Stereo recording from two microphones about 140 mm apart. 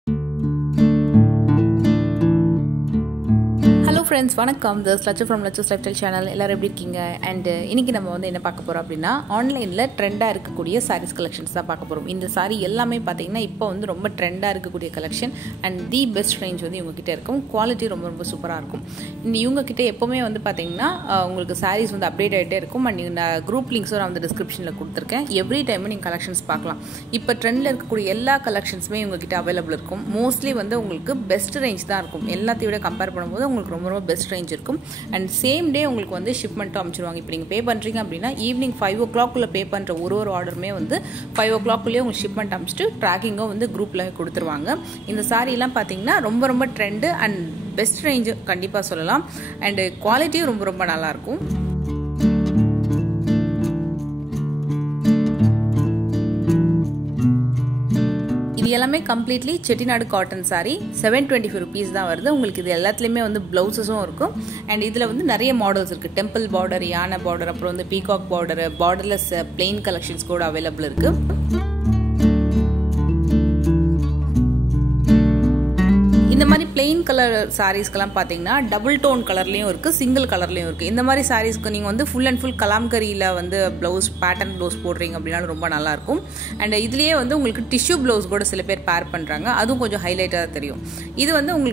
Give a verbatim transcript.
friends, வணக்கம். this Lachu from Lachu's Lifestyle channel. எல்லாரும் எப்படி இருக்கீங்க? and இன்னைக்கு நம்ம வந்து என்ன பார்க்க போறோம் அப்படினா ஆன்லைன்ல ட்ரெண்டா இருக்கக்கூடிய sarees collections தான் பார்க்க போறோம். இந்த saree எல்லாமே பாத்தீங்கன்னா இப்போ வந்து ரொம்ப ட்ரெண்டா இருக்கக்கூடிய collection and the best range வந்து இவங்க கிட்ட இருக்கும். குவாலிட்டி ரொம்ப ரொம்ப சூப்பரா இருக்கும். இந்த இவங்க கிட்ட எப்பவுமே வந்து பாத்தீங்கன்னா உங்களுக்கு sarees வந்து அப்டேட் ஆயிட்டே இருக்கும். and நான் group links நான் வந்து descriptionல கொடுத்திருக்கேன். every time நீங்க collections பார்க்கலாம். இப்போ ட்ரெண்ட்ல இருக்கக்கூடிய எல்லா collectionsமே இவங்க கிட்ட அவேilable இருக்கும். mostly வந்து உங்களுக்கு best range தான் இருக்கும். எல்லாத்தையும் விட கம்பேர் பண்ணும்போது உங்களுக்கு ரொம்ப ரொம்ப best range இருக்கும் and same day உங்களுக்கு வந்து shipment அனுப்பிச்சிடுவாங்க. இப்போ நீங்க பே பண்றீங்க அப்படினா ஈவினிங் five o'clock குள்ள பே பண்ற ஒரு ஒரு ஆர்டருமே வந்து five o'clock குள்ளே உங்களுக்கு shipment அனுப்பிச்சிட்டு ட்ராக்கிங்கோ வந்து குரூப்ல கொடுத்துருவாங்க. இந்த saree எல்லாம் பாத்தீங்கன்னா ரொம்ப ரொம்ப ட்ரெண்ட் and best range கண்டிப்பா சொல்லலாம் and குவாலிட்டியும் ரொம்ப ரொம்ப நல்லா இருக்கும். எல்லாமே completely Chettinad cotton saree seven twenty-five rupees தான் வருது. உங்களுக்கு இது எல்லாத்துலயுமே வந்து ப்ளவுஸஸும் இருக்கும் and இதுல வந்து நிறைய மாடல்ஸ் இருக்கு. டெம்பிள் பார்டர், யானை பார்டர், அப்புறம் வந்து peacock border, borderless plain collections கூட அவேilable இருக்கு. இந்த மாதிரி plain கலர் சாரீஸ்க்கெல்லாம் பாத்தீங்கன்னா டபுள் டோன் கலர்லயும் இருக்கு, சிங்கிள் கலர்லயும் இருக்கு. இந்த மாதிரி சாரீஸ்க்கு நீங்க வந்து ஃபுல் அண்ட் ஃபுல் கலாம்கரியில வந்து ப்ளவுஸ் பேட்டர்ன் ப்ளவுஸ் போடுறீங்க அப்படின்னா ரொம்ப நல்லா இருக்கும். அண்ட் இதுலயே வந்து உங்களுக்கு டிஷ்யூ ப்ளவுஸ் கூட சில பேர் பேர் பண்றாங்க. அதுவும் கொஞ்சம் ஹைலைட்டா தெரியும். இது வந்து உங்களுக்கு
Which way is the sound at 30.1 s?
5° right (ahead or behind).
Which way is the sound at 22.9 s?
30° right (ahead or behind).